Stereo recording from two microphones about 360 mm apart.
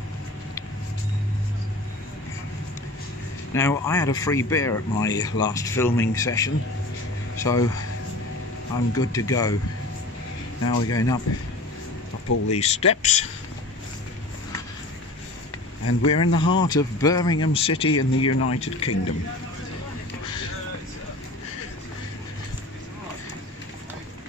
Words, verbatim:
Now, I had a free beer at my last filming session, so I'm good to go. Now we're going up, up all these steps, and we're in the heart of Birmingham City in the United Kingdom.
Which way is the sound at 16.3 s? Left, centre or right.
Centre.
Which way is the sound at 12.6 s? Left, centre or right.
Centre.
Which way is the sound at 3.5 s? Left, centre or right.
Centre.